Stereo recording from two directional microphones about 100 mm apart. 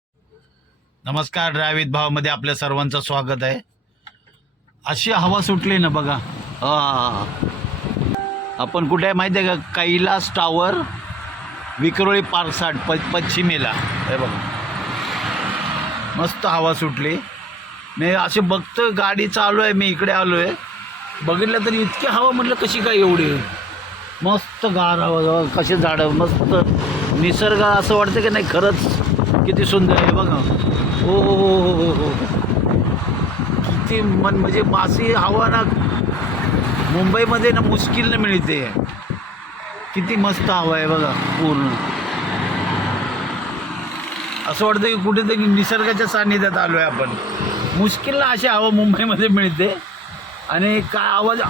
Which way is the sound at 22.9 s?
75° right (ahead or behind).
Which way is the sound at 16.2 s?
10° left (ahead or behind).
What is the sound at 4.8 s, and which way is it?
A man's voice, 5° left (ahead or behind).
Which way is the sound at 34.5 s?
20° left (ahead or behind).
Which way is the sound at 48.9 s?
50° right (ahead or behind).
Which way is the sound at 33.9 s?
20° left (ahead or behind).